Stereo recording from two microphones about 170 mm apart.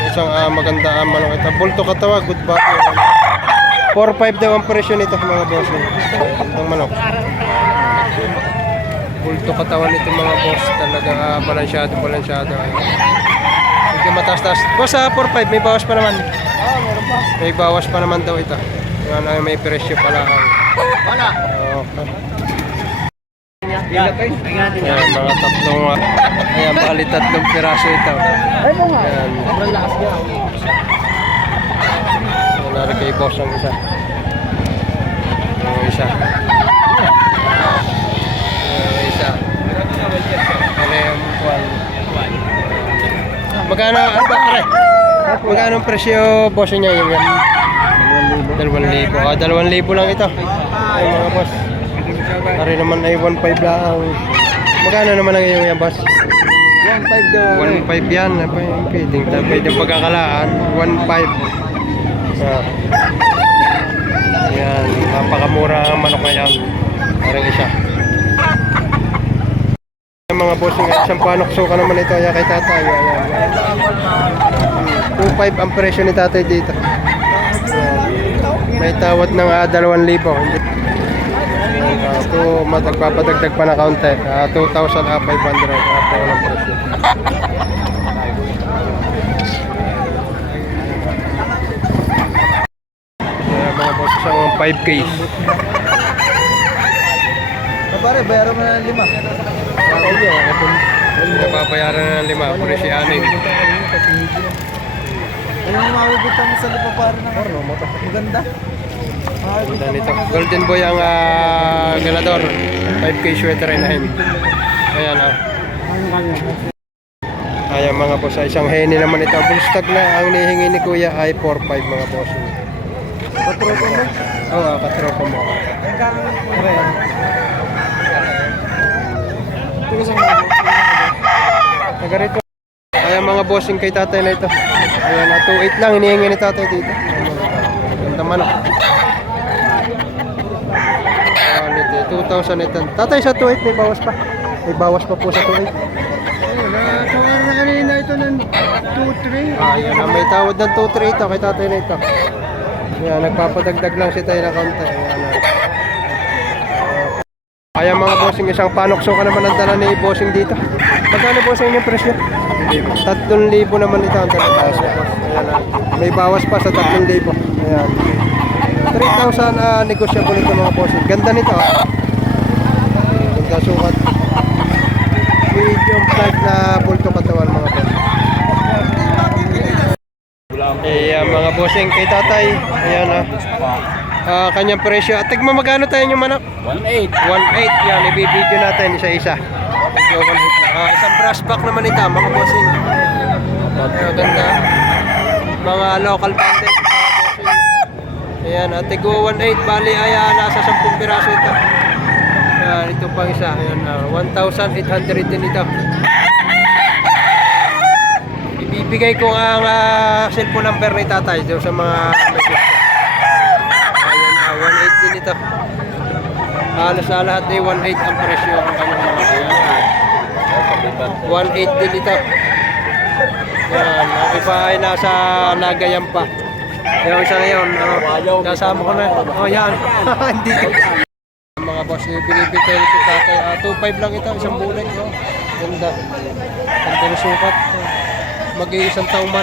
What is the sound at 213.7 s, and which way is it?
Chicken, 25° right (ahead or behind).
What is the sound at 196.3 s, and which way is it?
Chicken, 20° right (ahead or behind).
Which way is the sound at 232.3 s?
65° right (ahead or behind).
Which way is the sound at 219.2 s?
45° right (ahead or behind).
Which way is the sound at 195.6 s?
Centre (ahead or behind).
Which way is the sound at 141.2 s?
60° left (ahead or behind).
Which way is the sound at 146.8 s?
90° right.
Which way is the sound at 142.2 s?
Centre (ahead or behind).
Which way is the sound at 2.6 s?
10° right (ahead or behind).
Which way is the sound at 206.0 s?
90° right.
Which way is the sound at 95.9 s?
50° right (ahead or behind).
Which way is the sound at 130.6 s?
Centre (ahead or behind).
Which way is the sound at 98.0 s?
35° left (ahead or behind).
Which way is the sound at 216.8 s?
5° left (ahead or behind).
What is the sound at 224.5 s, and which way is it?
Speech, 5° right (ahead or behind).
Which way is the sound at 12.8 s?
75° right (ahead or behind).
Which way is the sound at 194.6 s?
20° right (ahead or behind).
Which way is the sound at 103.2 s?
75° right (ahead or behind).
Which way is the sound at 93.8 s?
25° right (ahead or behind).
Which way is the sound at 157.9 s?
10° left (ahead or behind).